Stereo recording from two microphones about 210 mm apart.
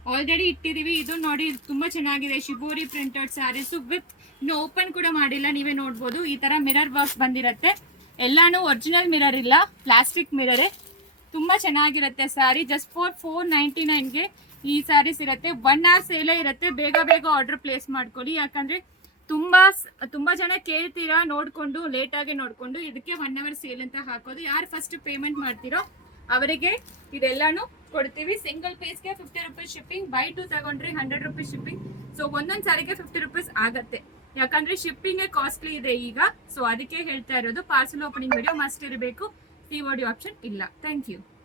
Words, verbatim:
Already ಇಟ್ಟಿದ್ದೀವಿ. ಇದು ನೋಡಿ ತುಂಬ ಚೆನ್ನಾಗಿದೆ, ಶಿಬೋರಿ ಪ್ರಿಂಟೆಡ್ ಸ್ಯಾರೀಸು ವಿತ್ ಇನ್ನು ಓಪನ್ ಕೂಡ ಮಾಡಿಲ್ಲ, ನೀವೇ ನೋಡ್ಬೋದು. ಈ ಥರ ಮಿರರ್ ವರ್ಕ್ ಬಂದಿರುತ್ತೆ, ಎಲ್ಲಾನು ಒರಿಜಿನಲ್ ಮಿರರ್ ಇಲ್ಲ, ಪ್ಲಾಸ್ಟಿಕ್ ಮಿರರೇ. ತುಂಬ ಚೆನ್ನಾಗಿರುತ್ತೆ sari. Just for four ninety ನೈನ್ಗೆ ಈ ಸ್ಯಾರೀಸ್ ಇರುತ್ತೆ. ಒನ್ ಅವರ್ ಸೇಲೇ ಇರುತ್ತೆ, ಬೇಗ ಬೇಗ ಆರ್ಡರ್ ಪ್ಲೇಸ್ ಮಾಡ್ಕೊಳ್ಳಿ. ಯಾಕಂದರೆ ತುಂಬ ತುಂಬ ಜನ ಕೇಳ್ತೀರಾ ನೋಡಿಕೊಂಡು, ಲೇಟಾಗಿ ನೋಡಿಕೊಂಡು, ಇದಕ್ಕೆ ಒನ್ ಅವರ್ ಸೇಲ್ ಅಂತ ಹಾಕೋದು. ಯಾರು ಫಸ್ಟ್ ಪೇಮೆಂಟ್ ಮಾಡ್ತೀರೋ ಅವರಿಗೆ ಇದೆಲ್ಲಾನು ಕೊಡ್ತೀವಿ. Single ಪೀಸ್ಗೆ fifty rupees shipping, by two ತಗೊಂಡ್ರೆ ಹಂಡ್ರೆಡ್ ರುಪೀಸ್ ಶಿಪ್ಪಿಂಗ್. ಸೊ ಒಂದೊಂದು ಸಾರಿಗೆ ಫಿಫ್ಟಿ ರುಪೀಸ್ ಆಗುತ್ತೆ, ಯಾಕಂದ್ರೆ ಶಿಪ್ಪಿಂಗ್ ಕಾಸ್ಟ್ಲಿ ಇದೆ ಈಗ. ಸೊ ಅದಕ್ಕೆ ಹೇಳ್ತಾ ಇರೋದು, ಪಾರ್ಸಲ್ ಓಪನಿಂಗ್ ವಿಡಿಯೋ ಮಸ್ಟ್ ಇರಬೇಕು, ಸಿ ಒ ಡಿ ಆಪ್ಷನ್ ಇಲ್ಲ. Thank you.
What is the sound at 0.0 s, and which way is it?
A woman's voice, 30° left (ahead or behind).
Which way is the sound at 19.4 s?
10° left (ahead or behind).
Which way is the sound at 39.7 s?
20° left (ahead or behind).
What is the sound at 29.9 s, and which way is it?
A woman's voice, 20° left (ahead or behind).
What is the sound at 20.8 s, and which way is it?
A woman's voice, 20° left (ahead or behind).